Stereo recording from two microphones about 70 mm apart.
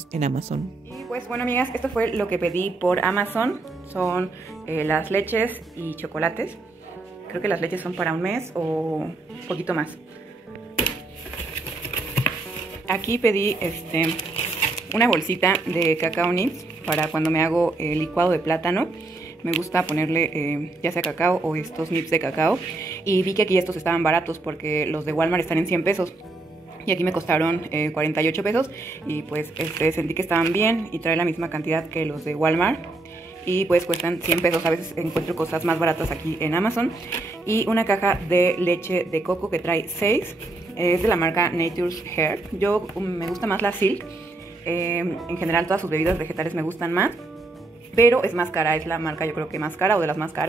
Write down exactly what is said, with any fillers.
en Amazon. Y pues bueno, amigas, esto fue lo que pedí por Amazon. Son eh, las leches y chocolates. Creo que las leches son para un mes o un poquito más. Aquí pedí este, una bolsita de cacao nibs para cuando me hago el licuado de plátano. Me gusta ponerle eh, ya sea cacao o estos nibs de cacao. Y vi que aquí estos estaban baratos porque los de Walmart están en cien pesos. Y aquí me costaron eh, cuarenta y ocho pesos. Y pues este, sentí que estaban bien y trae la misma cantidad que los de Walmart. Y pues cuestan cien pesos. A veces encuentro cosas más baratas aquí en Amazon. Y una caja de leche de coco que trae seis. Es de la marca Nature's Hair. Yo um, me gusta más la Silk. Eh, en general todas sus bebidas vegetales me gustan más. Pero es más cara, es la marca yo creo que más cara o de las más caras.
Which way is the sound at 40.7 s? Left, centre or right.
Left.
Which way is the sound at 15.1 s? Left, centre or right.
Left.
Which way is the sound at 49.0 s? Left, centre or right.
Left.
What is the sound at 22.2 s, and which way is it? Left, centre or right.
Speech, left.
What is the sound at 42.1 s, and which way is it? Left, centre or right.
Speech, left.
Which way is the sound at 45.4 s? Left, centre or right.
Right.